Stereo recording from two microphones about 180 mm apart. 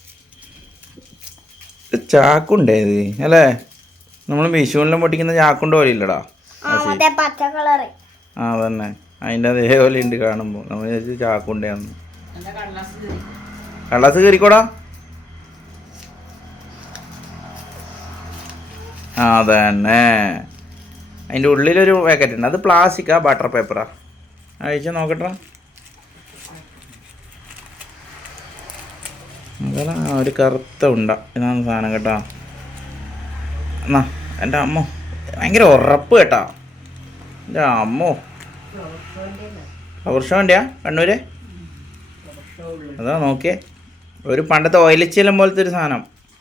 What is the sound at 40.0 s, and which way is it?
Speech, centre (ahead or behind).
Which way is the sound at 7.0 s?
10° right (ahead or behind).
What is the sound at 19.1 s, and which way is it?
Speech, 10° left (ahead or behind).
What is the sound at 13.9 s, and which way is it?
Speech, 10° left (ahead or behind).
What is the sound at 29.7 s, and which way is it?
Speech, centre (ahead or behind).